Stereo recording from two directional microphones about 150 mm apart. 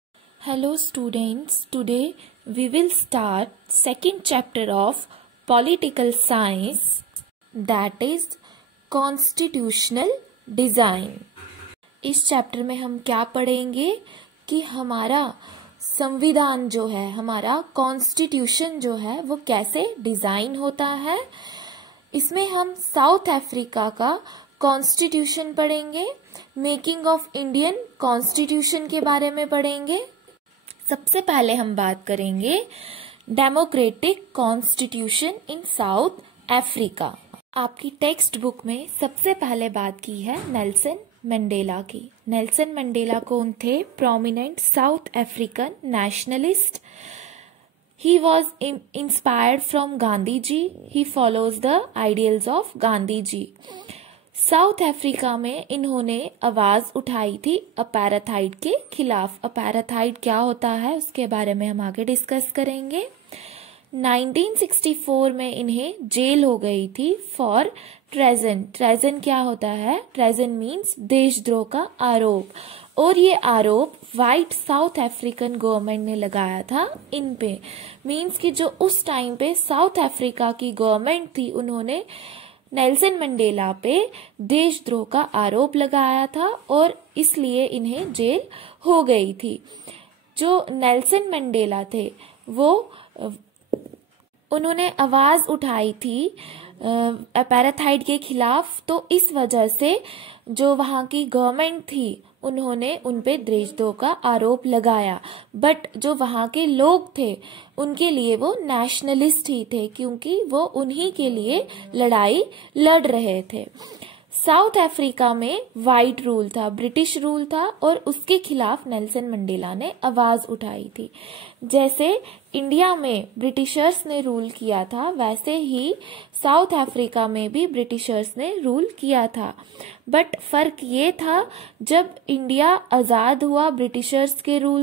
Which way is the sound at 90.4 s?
35° right (ahead or behind).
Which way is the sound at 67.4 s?
45° right (ahead or behind).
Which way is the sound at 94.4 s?
40° right (ahead or behind).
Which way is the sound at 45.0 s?
65° right (ahead or behind).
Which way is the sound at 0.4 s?
40° right (ahead or behind).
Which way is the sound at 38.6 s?
45° right (ahead or behind).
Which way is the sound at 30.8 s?
45° right (ahead or behind).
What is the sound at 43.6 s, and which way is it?
A woman's voice, 85° right.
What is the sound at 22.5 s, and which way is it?
A woman's voice, 30° right (ahead or behind).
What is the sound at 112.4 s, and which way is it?
A woman's voice, 35° right (ahead or behind).